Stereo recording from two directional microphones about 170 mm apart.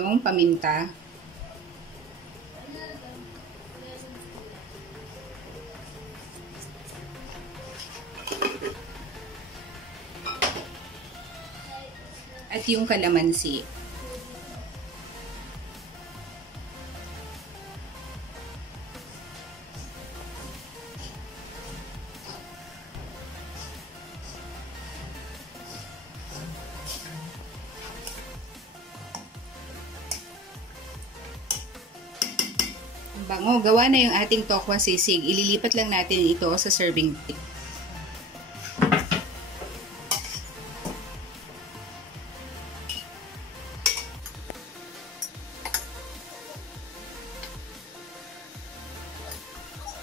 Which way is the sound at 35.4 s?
50° right (ahead or behind).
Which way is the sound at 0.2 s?
60° right (ahead or behind).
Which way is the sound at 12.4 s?
70° right (ahead or behind).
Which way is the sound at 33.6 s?
55° right (ahead or behind).